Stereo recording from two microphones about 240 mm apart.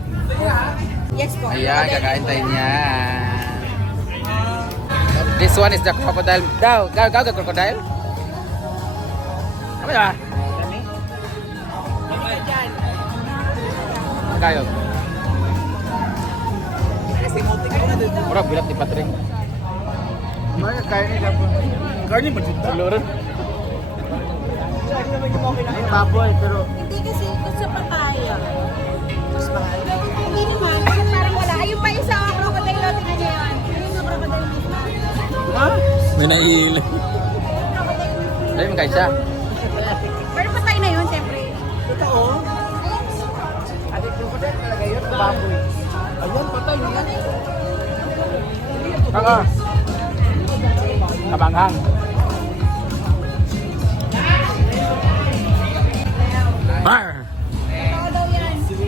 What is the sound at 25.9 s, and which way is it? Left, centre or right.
Speech, centre.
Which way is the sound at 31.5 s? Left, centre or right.
Centre.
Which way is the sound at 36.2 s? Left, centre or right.
Right.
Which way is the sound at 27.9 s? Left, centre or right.
Left.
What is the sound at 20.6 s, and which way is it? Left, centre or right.
Speech, centre.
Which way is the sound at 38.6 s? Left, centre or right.
Centre.